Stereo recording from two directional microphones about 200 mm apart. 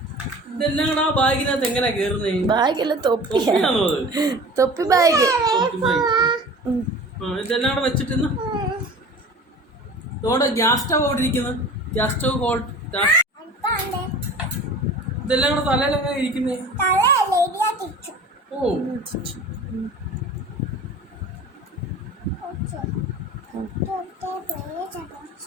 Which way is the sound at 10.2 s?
15° left (ahead or behind).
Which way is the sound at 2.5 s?
20° right (ahead or behind).